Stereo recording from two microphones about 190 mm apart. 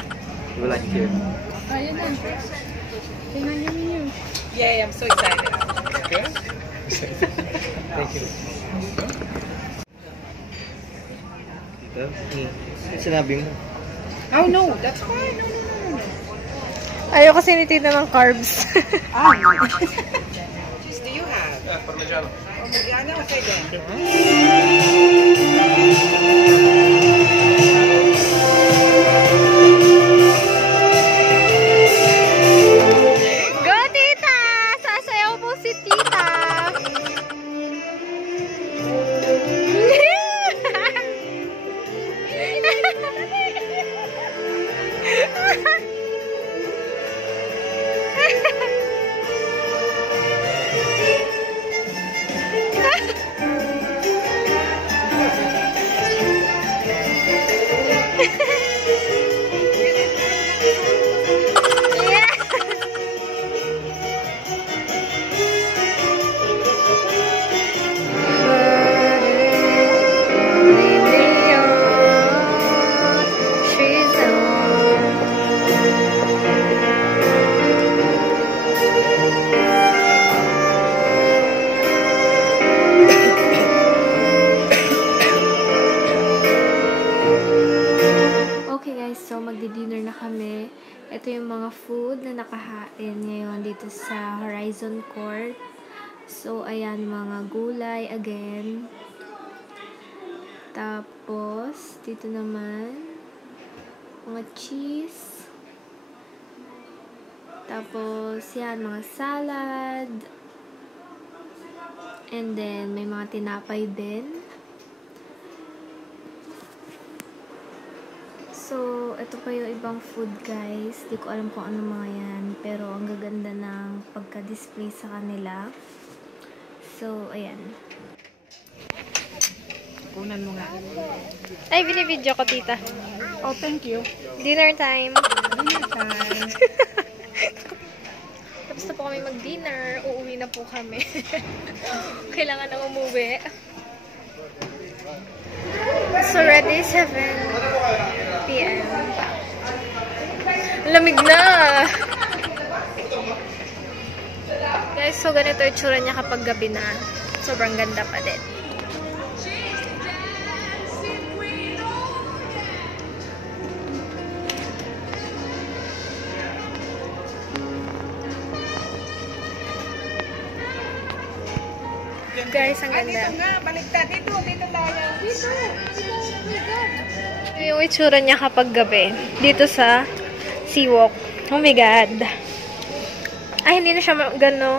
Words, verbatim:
You like it? Oh, you're done. Can I give me you? Yay, I'm so excited. Good? Thank you. Dito? Hmm. Sinabi mo? Oh, no. That's fine. No, no, no, no. Ayaw kasi nitita ng carbs. Ah, no. Cheese do you have? Yeah, Parmigiano. Parmigiano? Okay, then. Magdi-dinner na kami. Ito yung mga food na nakahain ngayon dito sa Horizon Court. So, ayan, mga gulay again. Tapos, dito naman, mga cheese. Tapos, yan, mga salad. And then, may mga tinapay din. So, ito pa yung ibang food, guys. Di ko alam kung ano mga yan. Pero, ang gaganda ng pagka-display sa kanila. So, ayan. Kunan mo nga. Ay, binibidyo ko, tita. Oh, thank you. Dinner time. Dinner time. Tapos na po kami mag-dinner. Uuwi na po kami. Kailangan nang umuwi. It's already seven p m Lamig na! Guys, so ganito yung tsura niya kapag gabi na. Sobrang ganda pa din. Guys, ang ganda. Dito nga, baliktad. Dito, dito tayo. Dito. Ito yung itsura niya kapag gabi. Dito sa Seawalk. Oh my God. Ay, hindi na siya gano'n.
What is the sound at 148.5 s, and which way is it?
Speech, 10° right (ahead or behind).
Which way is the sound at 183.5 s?
10° right (ahead or behind).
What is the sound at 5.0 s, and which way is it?
Fowl, centre (ahead or behind).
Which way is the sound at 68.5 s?
10° right (ahead or behind).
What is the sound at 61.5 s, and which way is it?
Music, centre (ahead or behind).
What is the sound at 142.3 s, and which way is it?
A woman's voice, 5° left (ahead or behind).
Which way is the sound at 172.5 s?
5° right (ahead or behind).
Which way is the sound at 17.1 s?
15° right (ahead or behind).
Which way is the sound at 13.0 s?
45° right (ahead or behind).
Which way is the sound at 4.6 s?
25° right (ahead or behind).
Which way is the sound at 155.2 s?
10° right (ahead or behind).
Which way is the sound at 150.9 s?
10° right (ahead or behind).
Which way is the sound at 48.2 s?
Centre (ahead or behind).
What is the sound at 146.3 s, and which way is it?
Speech, 5° right (ahead or behind).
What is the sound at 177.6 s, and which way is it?
A woman's voice, centre (ahead or behind).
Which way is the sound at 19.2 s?
Centre (ahead or behind).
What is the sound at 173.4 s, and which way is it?
Speech, 60° right (ahead or behind).